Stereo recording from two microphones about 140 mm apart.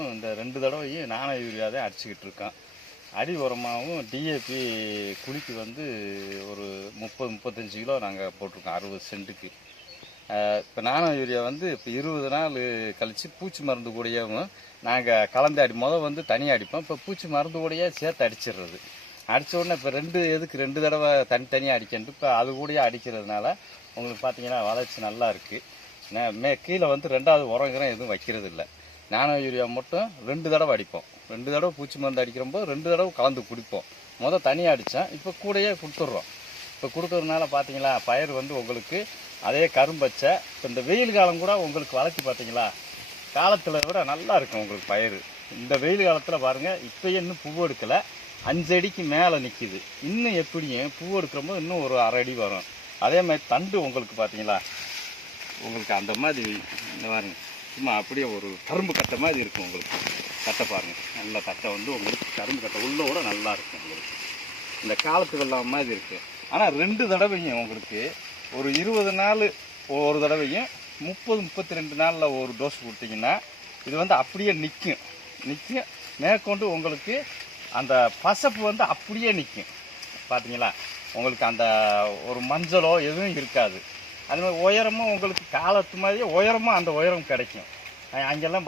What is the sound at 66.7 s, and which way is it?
Speech, 25° left (ahead or behind).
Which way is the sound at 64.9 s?
30° left (ahead or behind).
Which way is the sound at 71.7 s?
20° left (ahead or behind).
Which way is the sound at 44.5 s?
25° left (ahead or behind).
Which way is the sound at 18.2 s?
30° left (ahead or behind).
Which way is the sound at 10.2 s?
30° left (ahead or behind).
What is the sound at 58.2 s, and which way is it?
Speech, 15° left (ahead or behind).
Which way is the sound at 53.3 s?
35° left (ahead or behind).